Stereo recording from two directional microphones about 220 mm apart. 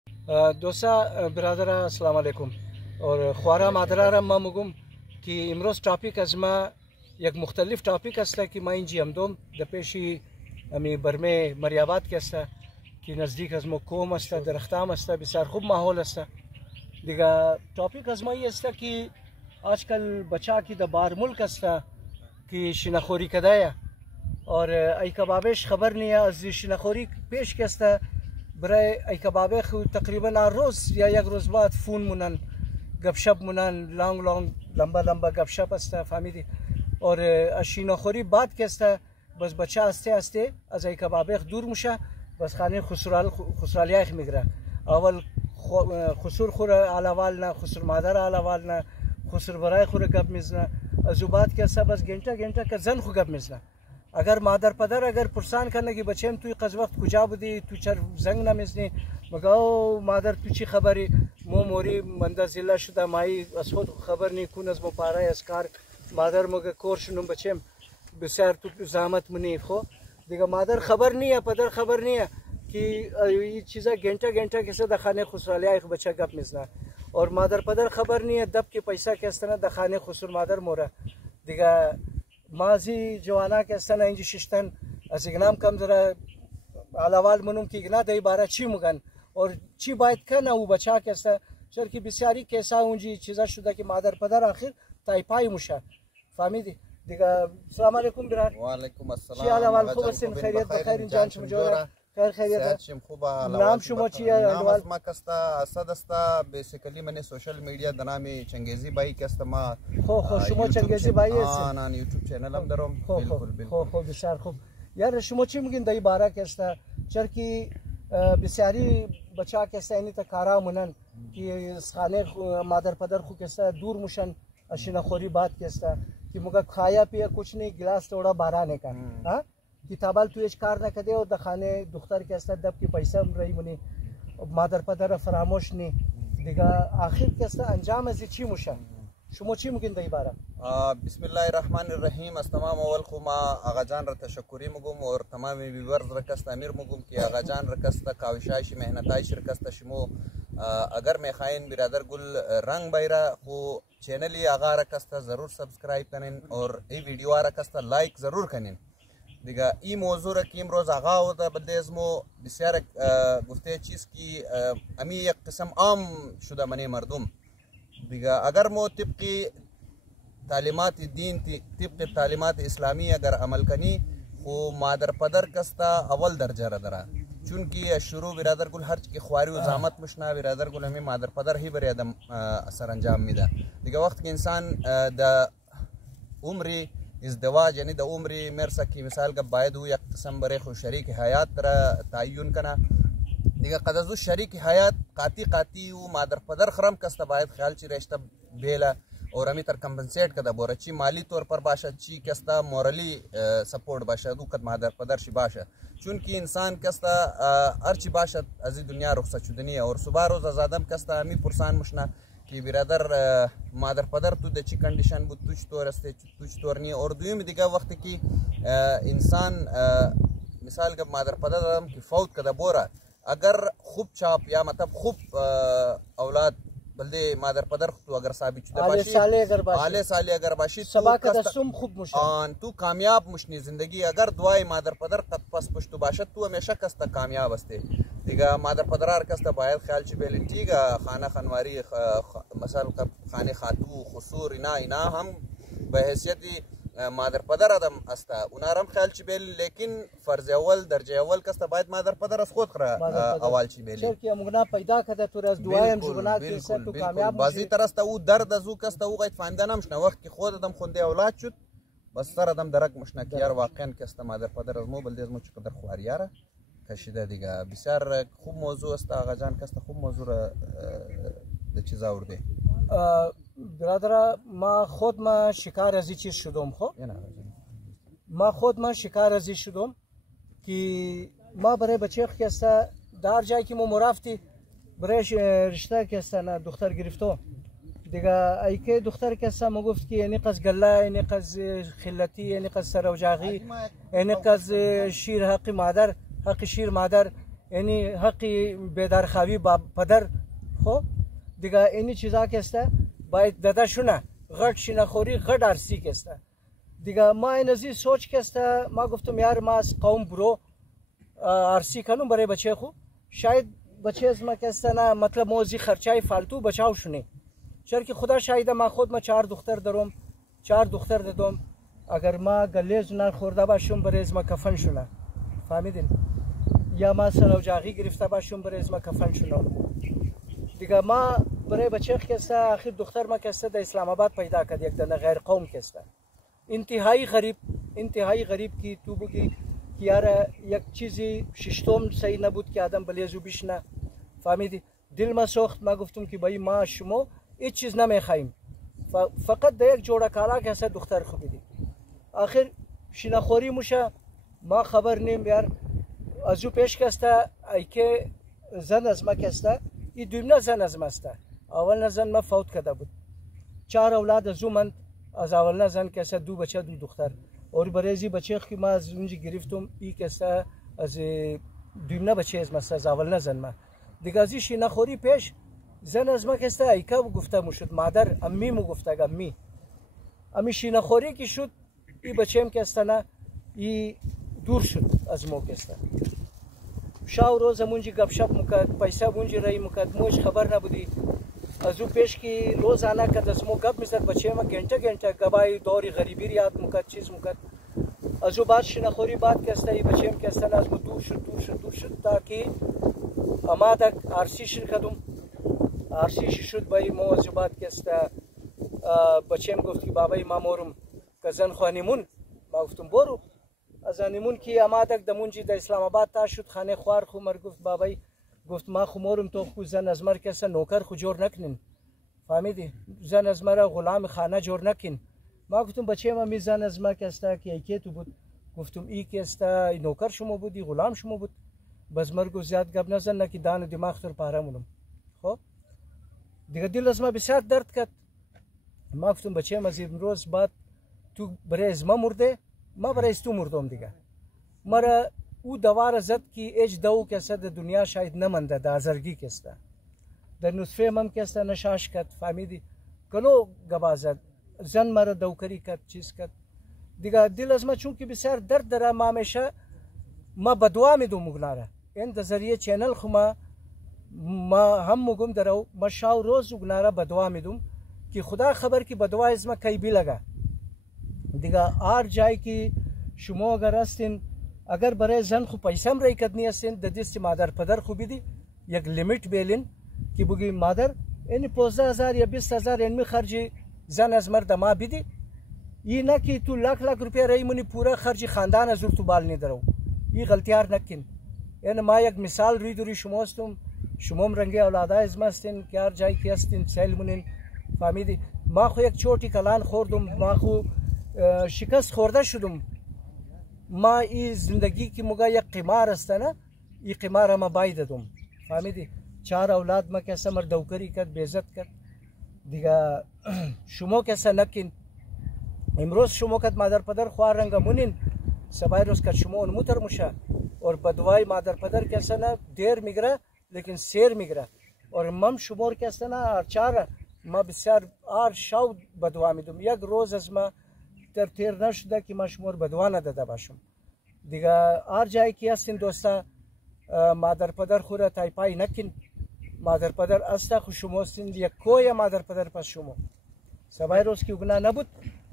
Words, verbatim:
दोस्ता बिरादरा अस्सलाम वालेकुम और ख्वारा मादरारा ममुगुम कि इमरोज टॉपिक आज मा एक मुख्तलिफ टॉपिक असता कि माइन जी हमदोम दपेशी अमी बरमे मरियाबाद के असता कि नज़दीक अजमो कोम असता दरख्ताम असता बिसार खूब माहौल असता दिगा टॉपिक अजमाई असता कि आजकल बचा की द बार मुल्क असता कि शिनाखोरी कदाया और आई कबाबेश खबर नहीं है अज शिनाखोरी पेश के असता برای ای کبابه خو تقریبا هر روز یا یک روز بعد فون مونن گپشپ مونن لانگ لانگ لمبا لمبا گپشپ است فهمیدی اور اشیناخوری بعد که است بس بچه استه استه از ای کبابه دور میشه بس خانه خسرال خسرالیاخ میگره اول خسر خور علاوال نه خسر مادر علاوال نه خسر برای خور گپ میزنه از بعد که است بس گنٹه گنٹه که زن خو گپ میزنه اگر مادر پدر اگر پرسان کنه که بچه‌م توی قز وقت کجا بودی تو چر زنگ نمیزنی مگاو مادر تو چی خبری مو موری مندازیلا شده مایی از خود خبر نی کون از مپاره از کار مادر مگه کورشونم بچه‌م بسیار تو زحمت منی خو دیگه مادر خبر نیه پدر خبر نیه که این چیزا گنٹه گنٹه کیسه د خانه خسرالیای بچه گپ میزنه اور مادر پدر خبر نیه دب که پیسه کیستنه د خانه خسر مادر موره دیگه مازی جوانا که استن اینجا ششتن از اگنام کم ذره علاوال منوم که اگنا دای باره چی مگن اور چی باید کنه او بچه که است چرا که بسیاری کیسا اونجی چیزا شده که مادر پدر آخر تایپای موشه فهمیدی دیگه سلام علیکم برادر و علیکم السلام چی علاوال خوب هستین خیریت بخیر جان شما جوره خیر خیریت شم خوبه نام شما چیه علاوال ما کستا اسد استا بیسیکلی من سوشل میڈیا د نام چنگیزی بای کستا ما خو خو شما چنگیزی بای هستین آن یوتیوب چینل هم دارم بالکل بالکل خو خو بسیار خوب یار شما چی میگین دای بارا کستا چرا کی بسیاری بچا کستا اینی تا کارا منن کی خانه مادر پدر خو کستا دور مشن اشیناخوری بات کستا कि मुगा खाया पिया कुछ नहीं गिलास थोड़ा बाराने का हाँ किताबाल तू एच कार ना कदे और दखाने दुख्तर के अस्तर दब की पैसा रही मुनी मादर पदर फरामोश नहीं दिगा आखिर के अस्तर अंजाम ऐसी ची मुशा शुमो ची मुकिन दई बारा बिस्मिल्लाहिर्रहमानिर्रहीम तमाम अवल खुमा आगाजान र तशक्कुरी मुगुम और तमाम व्यूअर्स रकस्त अमीर मुगुम की आगाजान रकस्त काविशाइश मेहनताई शिरकस्त शमो अगर मैं खाइन बिरादर गुल रंग बैरा को चैनल ही आगा रकस्ता ज़रूर सब्सक्राइब करें और ये वीडियो आ रकस्ता लाइक ज़रूर करें दिगा ई मौजूद रकीम रोज़ आगा होता बदेज़मो बिस्यार गुफ्ते चीज़ की अमी एक किस्म आम शुदा मने मर्दुम दिगा अगर मो तिब्की तालीमात दीन तिब्की तालीमात इस्लामी अगर अमल कनी वो मादर पदर कस्ता अव्वल दर्जा रदरा चूँकि शुरू बिरादर गुल हर की ख्वारी उजामत मुशना बिरादर गुल हमें मादर पदर ही बर अदम असर अंजाम मिदा दिगा वक्त के इंसान द उम्री इस दवाज यानी द उम्री मेरसा की मिसाल का बायद हुई एक किस्म बरे खुद शरीक हयात तरह तयन कना दिगा कदजु शरीक हयात काती काती वो मादर पदर खरम कस्ता बायद ख्याल ची रेश्ता बेला और हमें तर कंपनसेट कदा बोर अच्छी माली तौर पर बाशा ची कस्ता मोरली सपोर्ट बाशा दुखत मादर पदर शी बाशा चूँकि इंसान कस्ता अर्ची बाशा अजी दुनिया रुखसा चुदनी है और सुबह रोज़ आज़ादम कस्ता हमी पुरसान मुशना कि बिरादर मादर पदर तो दची कंडीशन बुत तुझ तौर रस्ते तुझ तौर नहीं और दुई में दिखा वक्त की इंसान मिसाल का मादर पदर की फौत कदा बोरा अगर खूब चाप या मतलब खूब औलाद बल्दे मादर पदर तो अगर साबित शुदा बाशी आले साले अगर बाशी सबा का दसुम खूब मुशान तू कामयाब मुशनी जिंदगी अगर दुआई मादर पदर कत पस पुश्तु बाशत तू हमेशा कस्ता कामयाब हस्ते दिगा मादर पदरार कस्ता बायर ख्याल ची बेलिन ठीका खाना खनवारी मसल खाने खातू खसूर इना इना हम बहैसियती मादर पदर अदम अस्ता उनारम ख्याल ची बेल लेकिन फर्ज अव्वल दर्जे अव्वल कस्ता बायद मादर पदर अस खुद खरा अवाल ची बेल चल कि मुगना पैदा कदा तो रस दुआएं जुगना के से तो कामयाब बाजी तरस्ता वो दर्द अजू कस्ता वो गैत फांदाना मशना वक्त की खुद अदम खुंदे औलाद चुत बस सर अदम दरक मशना कि यार वाकई कस्ता मादर पदर अजमो बल्दे अजमो चुकदर ख्वार यार कशिदा दिगा बिसार खूब मौजू अस्ता आगाजान कस्ता खूब मौजू द चीज़ा उर्दे برادر ما خود ما شکار از این چیز شدم خب ما خود من شکار ازی شدم که ما برای بچه که است در جایی که ما مرافتی برایش رشته که است نه دختر گرفتم دیگه ای که دختر که است ما گفت که نقص گله نقص خلتی نقص سروجاغی نقص شیر حق مادر حق شیر مادر یعنی حق بیدار خوی با پدر خب دیگه اینی چیزا که است باید داده شونه غٹ شنخوری غٹ ارسی که است دیگه ما این ازی سوچ که است ما گفتم یار ما از قوم برو ارسی کنم برای بچه خو شاید بچه از ما که است نه مطلب موزی خرچای فالتو بچاو شونه چرا که خدا شاهده ما خود ما چهار دختر دارم چهار دختر دادم اگر ما گلیز نر خورده باشم برای از ما کفن شونه فهمیدین یا ما سروجاغی گرفته باشم برای از ما کفن شونم دیگه ما برای بچه که است آخر دختر ما که است در اسلام آباد پیدا کرد یک دانه غیر قوم که است انتهایی غریب انتهایی غریب کی تو بگی که یار یک چیزی ششتم صحیح نبود که آدم بلیزو بشنه فهمیدی دل ما سوخت ما گفتم که بایی ما شما هیچ چیز نمیخوایم فقط در یک جوڑه کالا که است دختر خوبی دی آخر شناخوری موشه ما خبر نیم یار ازو پیش که است ای که زن از ما که است این دویمنه زن از ما است اول زن ما فوت کرده بود چهار اولاد ازو من از اول زن که است دو بچه دو دختر اور برای بچه که ما از اونجا گرفتم ای که است از دویمنه بچه از ما است از اول زن ما دیگه ازی شناخوری پیش زن از ما که است ایکا گفته موشد مادر امی مو گفته امی امی شناخوری که شد این بچه هم که است نه ای دور شد از ما که است شاو روز همونجا گپ شپ میکرد پیسه اونجا رای میکرد موش خبر نبودی از او پیش که روزانه کرد از ما گپ میزد بچه ما گنٹه گنٹه گبای دوری غریبی یاد میکرد چیز میکرد از او بعد شناخوری بعد که است ای بچه هم که است از ما دور شد دور شد دور شد تا که اما تک آرسی شرکتم آرسی شد بای ما از بعد که است بچه هم گفت که بابای ما مورم که زن خوانیمون ما گفتم برو از انیمون که اما تک دمونجی در اسلام آباد تا شد خانه خوار خو مر گفت بابای گفت ما خو مورم تو خو زن از مر کسا نوکر خو جور نکنین فهمیدی زن از مر غلام خانه جور نکن ما گفتم بچه ما می زن از ما که است که ایکی تو بود گفتم ای که است نوکر شما بودی غلام شما بود بس مر گفت زیاد گپ نزن نه که دان دماغ تر پاره مونم خب دیگه دل از ما بسیار درد کرد ما گفتم بچه ما از امروز بعد تو برای از ما مرده ما برای تو مردم دیگه مرا او دوار زد که ایج دو که است دنیا شاید نمانده در ازرگی که است در نصفه هم که است نشاش کرد فهمیدی کلو گبا زد زن مرا دوکری کرد چیز کرد دیگه دل از ما چون که بسیار درد داره ما همیشه ما بدوا میدم مگناره این در ذریعه چینل خو ما ما هم مگم درو ما شاو روز مگناره بدوا میدم که خدا خبر که بدوا از ما کی بی لگه دیگه هر جایی که شما اگر هستین اگر برای زن خو پیسه هم رای کدنی هستین در دست مادر پدر خو بیدی یک لیمیت بیلین که بگی مادر این پانزده هزار یا بیست هزار این خرجی زن از مرد ما بیدی این نه که تو لاک لاک روپیه رای منی پورا خرجی خاندان از تو بال ندارو این غلطیار نکن این ما یک مثال روی دوری شما هستم شما هم رنگی اولاده از ما هستین که هر جایی که هستین سیل مونین فهمیدی ما خو یک چوٹی کلان خوردم ما خو شکست خورده شدم ما این زندگی که مگه یک قمار است نه این قمار ما باید دادم فهمیدی چهار اولاد ما کسا مر دوکری کرد بیزت کرد دیگه شما کسا نکن امروز شما کد مادر پدر خواه رنگا مونین سبای روز کد شما اونموتر موشه اور بدوای مادر پدر کسا نه دیر میگره لیکن سیر میگره اور مم شمار کسا نه هر چهار ما بسیار هر شاو بدوا میدم یک روز از ما تر تیر نشده که ما شمار بدوا نداده باشم دیگه هر جایی که هستین دوستا مادر پدر خود را تایپای نکن مادر پدر استا خو شما هستین یک کوی مادر پدر پس شما سبای روز که گناه نبود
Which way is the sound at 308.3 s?
5° left (ahead or behind).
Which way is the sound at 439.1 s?
10° left (ahead or behind).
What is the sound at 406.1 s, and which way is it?
Speech, 5° left (ahead or behind).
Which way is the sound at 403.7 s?
10° left (ahead or behind).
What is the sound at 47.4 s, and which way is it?
Speech, 15° left (ahead or behind).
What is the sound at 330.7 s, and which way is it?
Speech, 5° left (ahead or behind).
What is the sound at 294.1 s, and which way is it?
Speech, 10° left (ahead or behind).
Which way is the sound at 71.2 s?
5° left (ahead or behind).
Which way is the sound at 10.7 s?
15° left (ahead or behind).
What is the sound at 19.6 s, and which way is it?
Speech, 35° right (ahead or behind).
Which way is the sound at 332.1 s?
5° left (ahead or behind).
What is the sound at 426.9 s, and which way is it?
Speech, 5° left (ahead or behind).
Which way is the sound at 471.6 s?
10° left (ahead or behind).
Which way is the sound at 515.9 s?
10° left (ahead or behind).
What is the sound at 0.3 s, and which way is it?
A man's voice, 15° left (ahead or behind).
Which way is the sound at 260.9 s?
15° right (ahead or behind).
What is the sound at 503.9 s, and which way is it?
A man's voice, 10° left (ahead or behind).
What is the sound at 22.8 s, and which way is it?
Speech, centre (ahead or behind).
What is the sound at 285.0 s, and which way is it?
Speech, 10° left (ahead or behind).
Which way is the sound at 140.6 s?
15° right (ahead or behind).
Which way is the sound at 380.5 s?
5° left (ahead or behind).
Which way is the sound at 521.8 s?
10° left (ahead or behind).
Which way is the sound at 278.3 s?
10° left (ahead or behind).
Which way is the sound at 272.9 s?
15° left (ahead or behind).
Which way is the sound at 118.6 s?
15° left (ahead or behind).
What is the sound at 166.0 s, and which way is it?
A man's voice, 15° right (ahead or behind).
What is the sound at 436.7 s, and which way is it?
Speech, 5° left (ahead or behind).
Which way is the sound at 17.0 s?
10° right (ahead or behind).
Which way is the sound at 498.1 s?
10° left (ahead or behind).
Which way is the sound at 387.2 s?
5° left (ahead or behind).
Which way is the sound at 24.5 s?
5° left (ahead or behind).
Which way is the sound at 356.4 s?
5° left (ahead or behind).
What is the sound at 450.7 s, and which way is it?
Speech, 5° left (ahead or behind).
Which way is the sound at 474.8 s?
5° left (ahead or behind).